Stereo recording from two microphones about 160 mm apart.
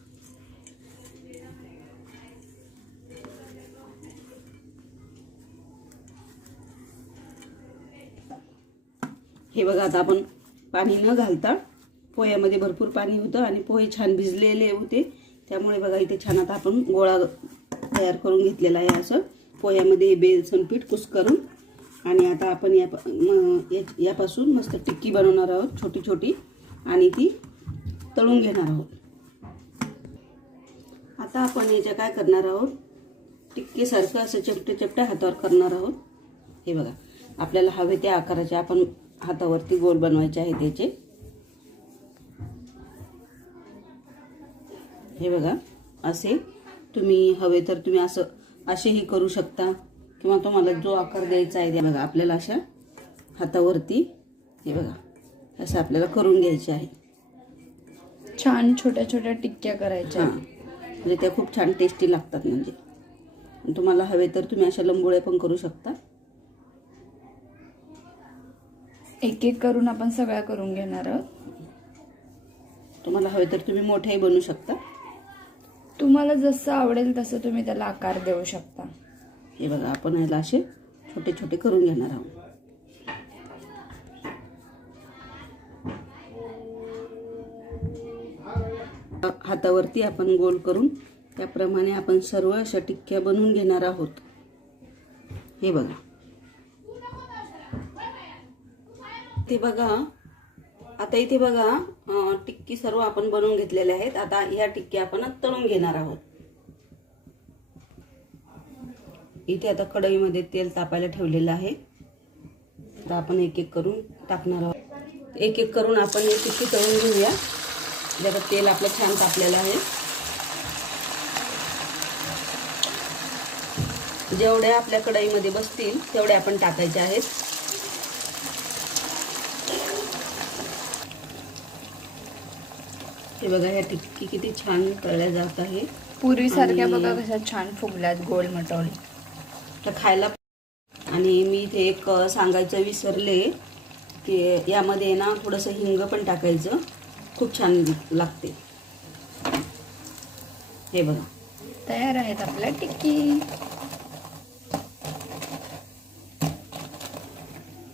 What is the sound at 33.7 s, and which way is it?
A woman's voice, 45° left (ahead or behind).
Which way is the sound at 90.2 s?
35° left (ahead or behind).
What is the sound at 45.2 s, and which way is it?
Speech, 40° left (ahead or behind).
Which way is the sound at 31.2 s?
45° left (ahead or behind).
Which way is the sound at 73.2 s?
45° left (ahead or behind).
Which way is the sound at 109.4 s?
60° left (ahead or behind).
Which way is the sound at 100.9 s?
75° left (ahead or behind).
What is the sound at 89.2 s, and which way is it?
Speech, 35° left (ahead or behind).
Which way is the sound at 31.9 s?
45° left (ahead or behind).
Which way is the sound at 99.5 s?
75° left (ahead or behind).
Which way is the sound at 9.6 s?
40° left (ahead or behind).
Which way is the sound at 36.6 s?
40° left (ahead or behind).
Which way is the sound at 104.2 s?
60° left (ahead or behind).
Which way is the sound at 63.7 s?
40° left (ahead or behind).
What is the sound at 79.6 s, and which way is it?
Speech, 40° left (ahead or behind).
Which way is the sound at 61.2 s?
45° left (ahead or behind).